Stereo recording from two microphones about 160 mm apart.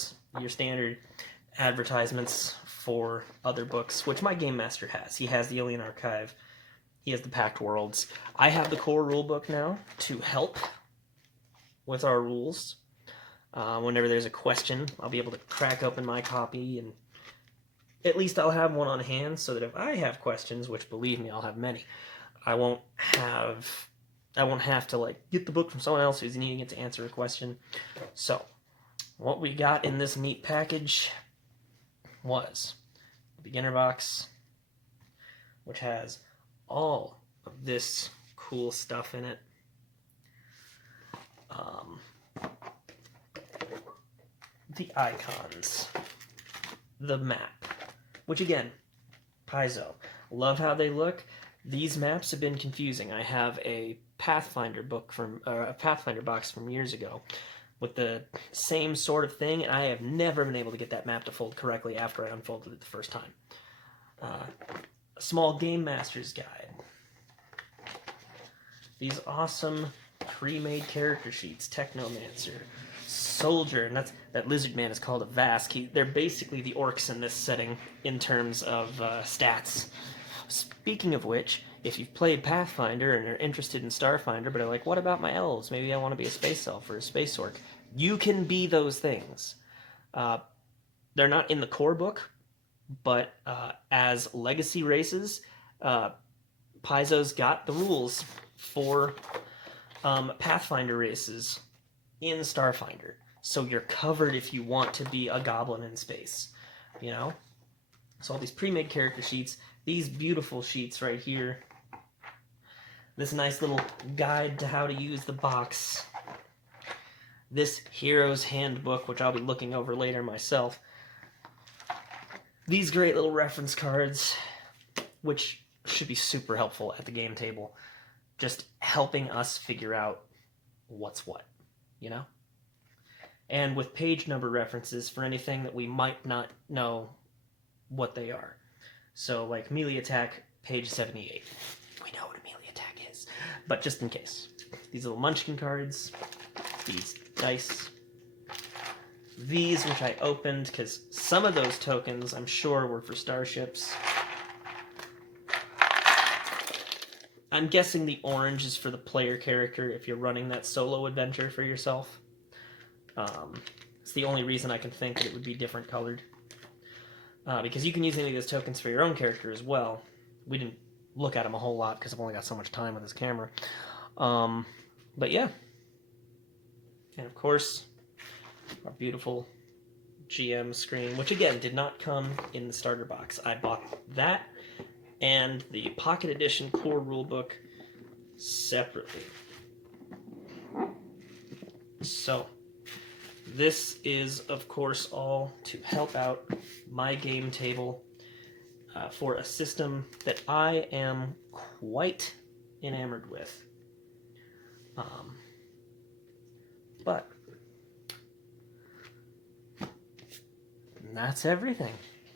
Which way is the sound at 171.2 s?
30° left (ahead or behind).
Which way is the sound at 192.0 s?
35° left (ahead or behind).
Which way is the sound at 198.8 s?
30° left (ahead or behind).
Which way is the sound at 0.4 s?
25° left (ahead or behind).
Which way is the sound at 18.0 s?
25° left (ahead or behind).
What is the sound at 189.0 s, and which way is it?
Speech, 40° left (ahead or behind).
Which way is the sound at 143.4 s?
15° left (ahead or behind).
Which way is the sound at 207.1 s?
25° left (ahead or behind).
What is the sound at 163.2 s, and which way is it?
Speech, 25° left (ahead or behind).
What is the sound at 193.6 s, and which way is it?
Speech, 35° left (ahead or behind).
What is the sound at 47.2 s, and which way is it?
Speech, 25° left (ahead or behind).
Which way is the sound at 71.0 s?
25° left (ahead or behind).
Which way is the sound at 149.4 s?
20° left (ahead or behind).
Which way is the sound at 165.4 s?
30° left (ahead or behind).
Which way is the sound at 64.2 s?
30° left (ahead or behind).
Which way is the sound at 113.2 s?
20° left (ahead or behind).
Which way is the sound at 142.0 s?
30° left (ahead or behind).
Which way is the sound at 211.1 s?
20° left (ahead or behind).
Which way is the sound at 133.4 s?
30° left (ahead or behind).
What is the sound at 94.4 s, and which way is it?
Speech, 35° left (ahead or behind).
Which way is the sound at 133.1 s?
25° left (ahead or behind).